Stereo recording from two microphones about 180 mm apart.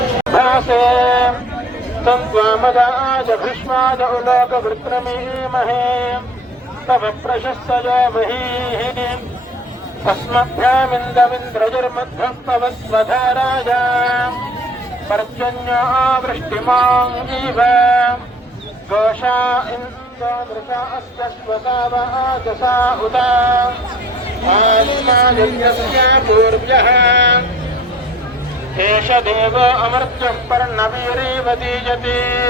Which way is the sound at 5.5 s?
5° left (ahead or behind).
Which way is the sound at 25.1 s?
60° right (ahead or behind).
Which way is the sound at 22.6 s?
15° left (ahead or behind).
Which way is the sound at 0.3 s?
5° left (ahead or behind).